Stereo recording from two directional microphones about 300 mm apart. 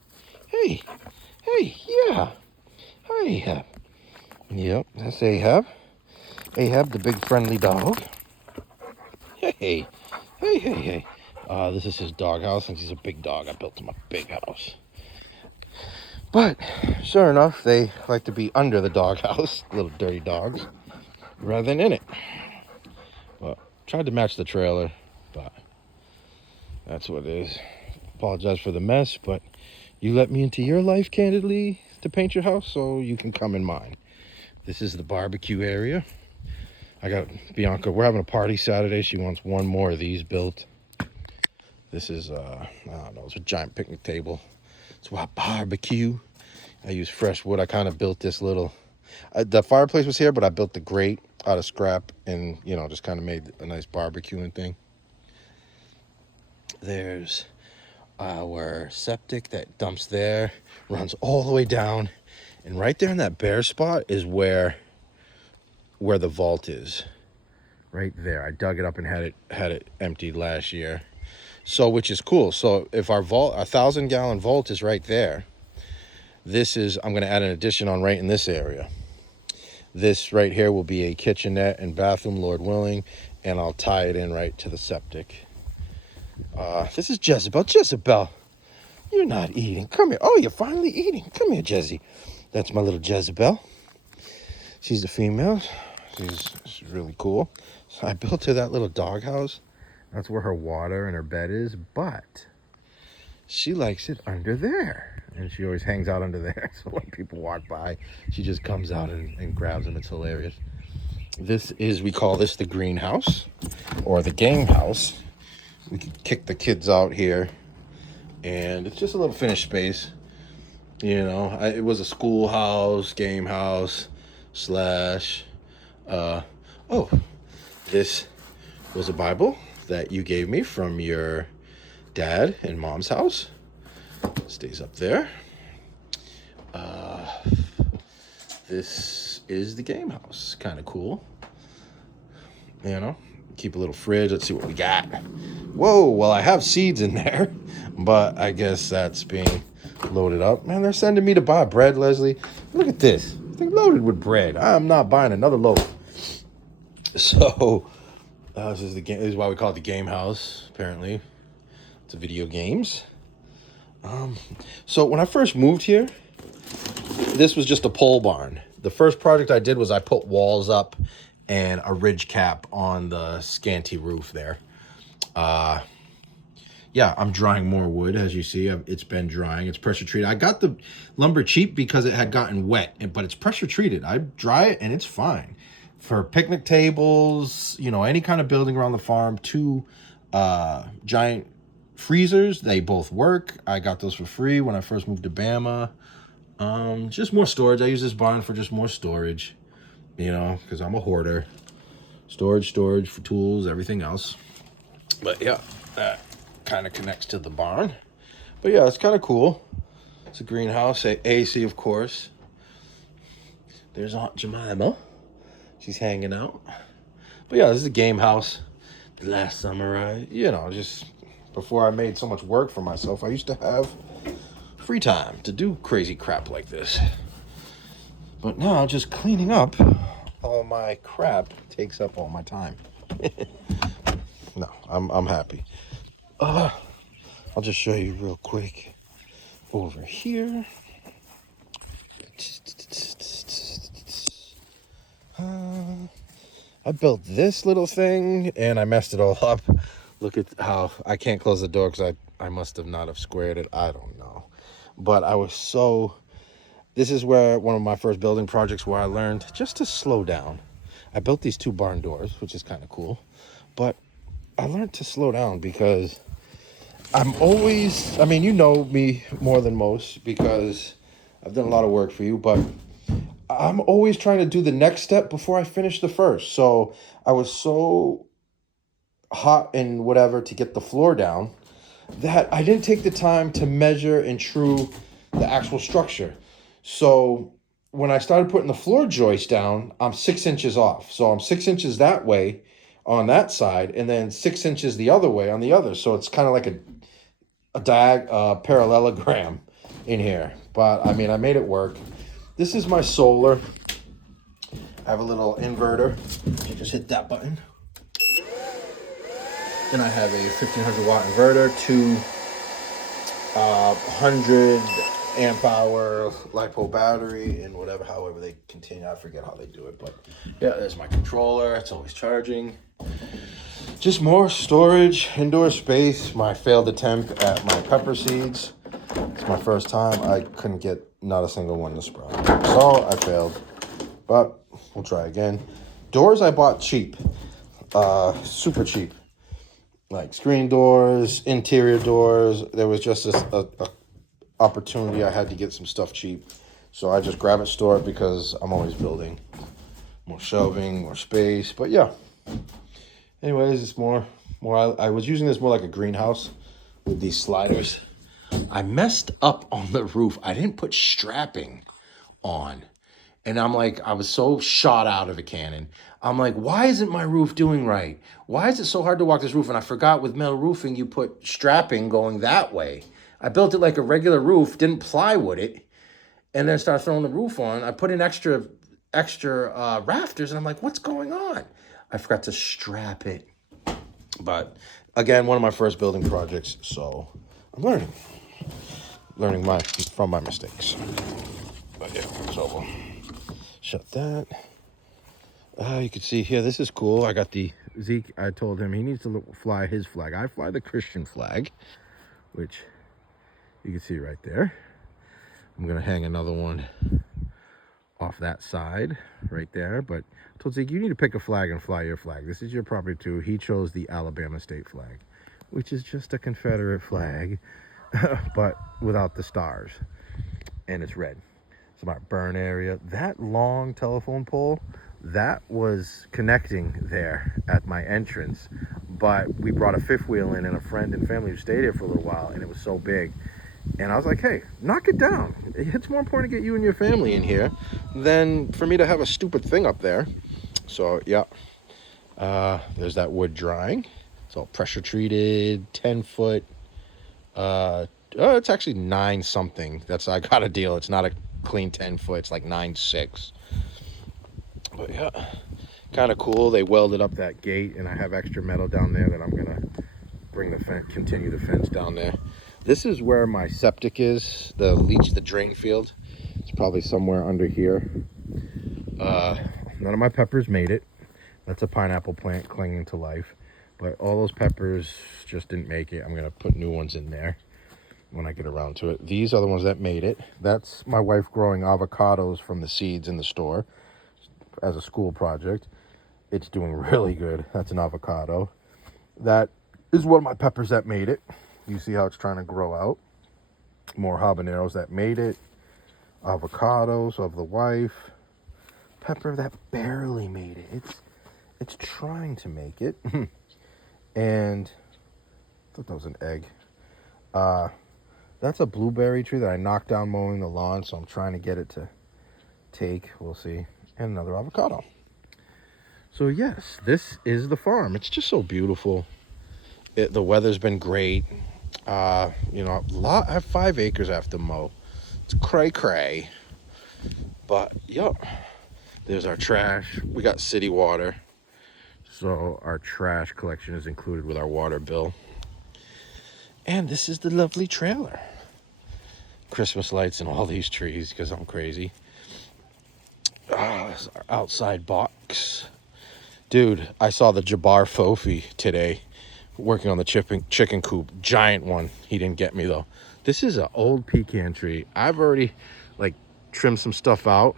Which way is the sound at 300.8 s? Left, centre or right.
Centre.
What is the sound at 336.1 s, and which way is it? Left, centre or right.
Speech, left.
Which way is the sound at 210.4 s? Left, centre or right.
Centre.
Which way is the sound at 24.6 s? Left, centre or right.
Centre.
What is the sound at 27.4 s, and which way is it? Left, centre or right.
Speech, centre.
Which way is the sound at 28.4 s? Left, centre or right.
Left.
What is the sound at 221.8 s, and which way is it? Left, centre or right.
Speech, centre.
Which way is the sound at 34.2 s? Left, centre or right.
Centre.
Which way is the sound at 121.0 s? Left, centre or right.
Centre.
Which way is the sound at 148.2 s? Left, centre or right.
Centre.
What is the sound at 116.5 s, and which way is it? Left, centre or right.
Speech, centre.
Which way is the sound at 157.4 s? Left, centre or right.
Centre.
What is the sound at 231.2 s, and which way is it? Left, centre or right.
Speech, centre.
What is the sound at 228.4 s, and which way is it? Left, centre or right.
Speech, centre.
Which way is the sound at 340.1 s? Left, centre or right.
Centre.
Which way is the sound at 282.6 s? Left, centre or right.
Right.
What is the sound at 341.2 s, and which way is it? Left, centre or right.
Speech, centre.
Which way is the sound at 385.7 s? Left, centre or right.
Centre.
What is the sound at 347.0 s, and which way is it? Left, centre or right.
Speech, centre.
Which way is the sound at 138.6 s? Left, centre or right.
Centre.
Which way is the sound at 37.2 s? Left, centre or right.
Centre.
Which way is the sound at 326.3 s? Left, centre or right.
Centre.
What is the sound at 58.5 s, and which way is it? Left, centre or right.
Speech, centre.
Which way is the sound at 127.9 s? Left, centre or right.
Centre.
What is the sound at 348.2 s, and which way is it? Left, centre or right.
Speech, centre.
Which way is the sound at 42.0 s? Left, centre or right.
Centre.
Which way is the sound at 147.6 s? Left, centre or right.
Right.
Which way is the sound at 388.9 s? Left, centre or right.
Centre.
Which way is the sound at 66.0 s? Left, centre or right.
Centre.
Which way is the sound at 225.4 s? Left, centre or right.
Centre.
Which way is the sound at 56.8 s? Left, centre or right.
Centre.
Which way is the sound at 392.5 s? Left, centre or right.
Left.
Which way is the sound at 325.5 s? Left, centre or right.
Centre.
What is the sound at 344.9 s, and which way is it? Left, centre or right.
Speech, centre.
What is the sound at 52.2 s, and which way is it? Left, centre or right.
Speech, centre.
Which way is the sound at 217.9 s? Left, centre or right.
Centre.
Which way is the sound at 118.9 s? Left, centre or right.
Centre.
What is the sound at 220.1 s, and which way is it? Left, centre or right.
Speech, centre.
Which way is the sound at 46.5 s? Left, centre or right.
Centre.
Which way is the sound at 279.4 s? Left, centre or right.
Centre.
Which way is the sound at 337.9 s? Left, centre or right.
Centre.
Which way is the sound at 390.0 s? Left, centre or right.
Centre.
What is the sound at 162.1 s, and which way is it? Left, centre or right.
Speech, centre.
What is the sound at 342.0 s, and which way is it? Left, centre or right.
Speech, centre.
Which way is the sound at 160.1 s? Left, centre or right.
Centre.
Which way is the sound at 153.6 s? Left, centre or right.
Centre.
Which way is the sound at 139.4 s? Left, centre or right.
Centre.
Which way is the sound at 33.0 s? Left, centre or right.
Centre.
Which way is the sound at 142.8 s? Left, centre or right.
Centre.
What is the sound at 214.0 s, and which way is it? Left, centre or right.
Speech, centre.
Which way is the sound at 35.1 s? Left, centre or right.
Centre.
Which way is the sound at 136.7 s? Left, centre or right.
Centre.